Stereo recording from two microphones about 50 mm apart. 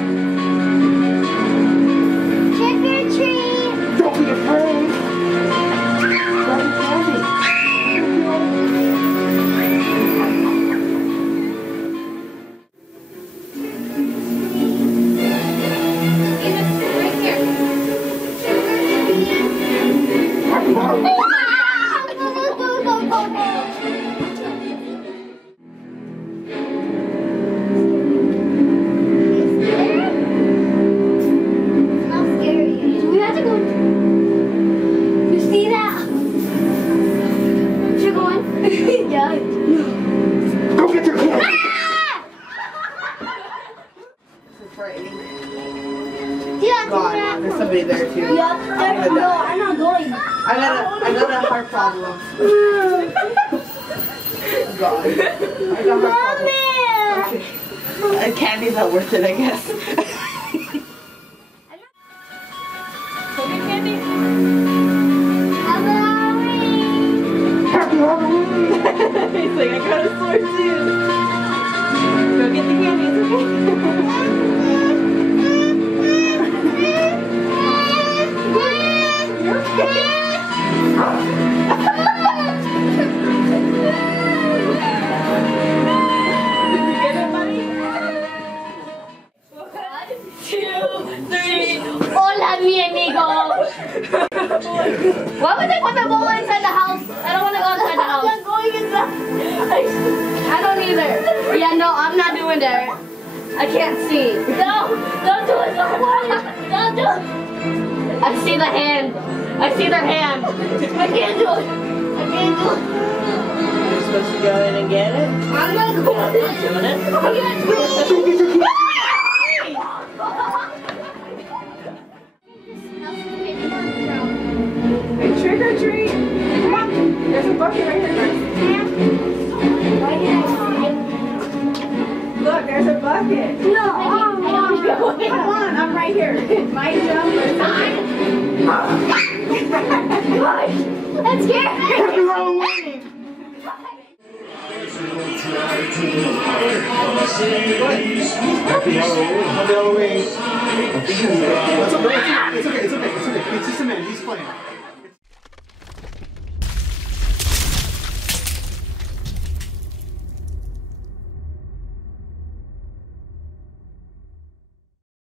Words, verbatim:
Trick or treat. Don't be afraid. God, there's somebody there too. Yep. I'm no, I'm not going. I got a, I got a heart problem. God, I got a heart problem. Okay. Candy's not worth it, I guess. Okay, Candy. Happy Halloween. Happy Halloween. He's like, I got a sword too. Go get the candy, it's okay. Why would they put the ball inside the house? I don't want to go inside the house. I'm not going inside. I don't either. Yeah, no, I'm not doing that. I can't see. No, don't do it. Don't, don't do it. I see the hand. I see their hand. I can't do it. I can't do it. You're supposed to go in and get it? I'm not going to do it. I'm not doing it. Trick or treat! Come on! There's a bucket right here, guys. Look, there's a bucket. No, um, come on, I'm right here. My jump or something. That's scary. Happy Halloween! Happy Halloween! Happy Halloween! It's okay, it's okay, it's okay, it's okay. It's just a minute, he's playing.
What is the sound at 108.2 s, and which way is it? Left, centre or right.
Speech, centre.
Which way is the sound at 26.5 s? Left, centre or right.
Centre.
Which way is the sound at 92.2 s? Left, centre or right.
Centre.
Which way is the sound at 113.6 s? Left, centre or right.
Centre.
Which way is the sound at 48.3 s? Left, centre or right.
Centre.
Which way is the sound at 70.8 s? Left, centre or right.
Centre.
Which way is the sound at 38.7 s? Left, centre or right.
Centre.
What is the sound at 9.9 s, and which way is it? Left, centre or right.
Music, centre.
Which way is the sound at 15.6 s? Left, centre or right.
Centre.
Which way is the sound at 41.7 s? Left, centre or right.
Centre.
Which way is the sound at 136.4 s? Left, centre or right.
Centre.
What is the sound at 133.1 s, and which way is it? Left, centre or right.
Children playing, centre.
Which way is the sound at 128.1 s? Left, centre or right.
Centre.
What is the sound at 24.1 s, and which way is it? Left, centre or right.
Music, centre.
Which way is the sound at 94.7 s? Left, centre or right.
Centre.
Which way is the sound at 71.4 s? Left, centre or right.
Centre.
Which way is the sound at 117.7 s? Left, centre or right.
Centre.